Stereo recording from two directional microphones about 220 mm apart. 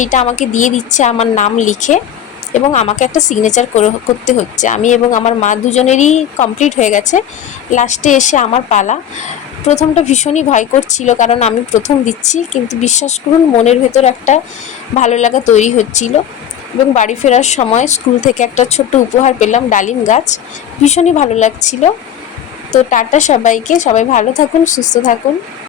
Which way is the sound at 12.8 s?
30° left (ahead or behind).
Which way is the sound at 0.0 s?
35° left (ahead or behind).